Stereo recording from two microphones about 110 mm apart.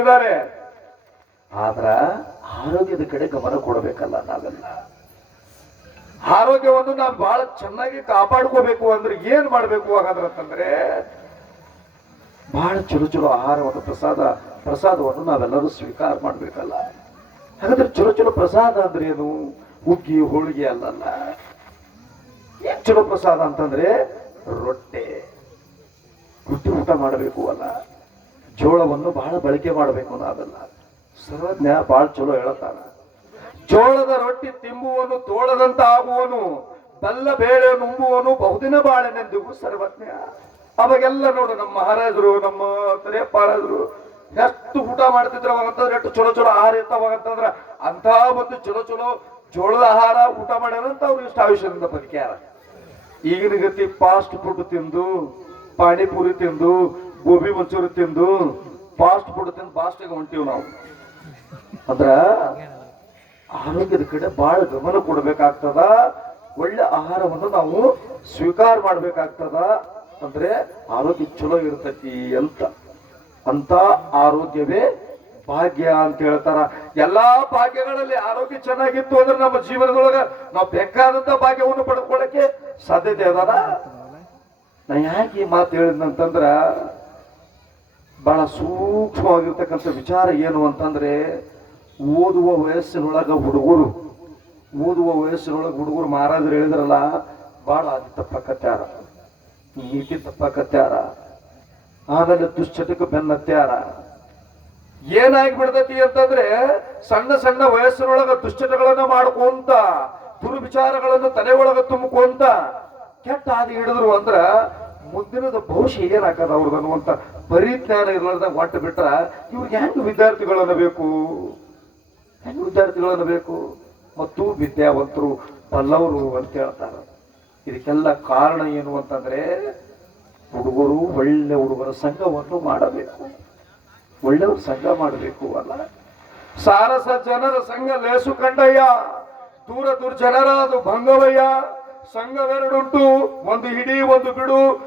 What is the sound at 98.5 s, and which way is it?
A man's voice, 20° left (ahead or behind).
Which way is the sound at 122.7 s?
15° left (ahead or behind).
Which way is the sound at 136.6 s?
20° left (ahead or behind).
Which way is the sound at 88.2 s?
20° left (ahead or behind).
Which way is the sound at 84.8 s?
15° left (ahead or behind).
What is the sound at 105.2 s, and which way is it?
A man's voice, 20° left (ahead or behind).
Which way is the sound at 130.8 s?
15° left (ahead or behind).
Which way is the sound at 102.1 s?
20° left (ahead or behind).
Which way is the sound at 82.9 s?
20° left (ahead or behind).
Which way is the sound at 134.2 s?
20° left (ahead or behind).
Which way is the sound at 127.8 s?
20° left (ahead or behind).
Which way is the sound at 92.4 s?
25° left (ahead or behind).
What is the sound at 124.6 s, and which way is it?
Speech, 15° left (ahead or behind).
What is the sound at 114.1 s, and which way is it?
A man's voice, 20° left (ahead or behind).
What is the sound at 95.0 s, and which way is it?
A man's voice, 20° left (ahead or behind).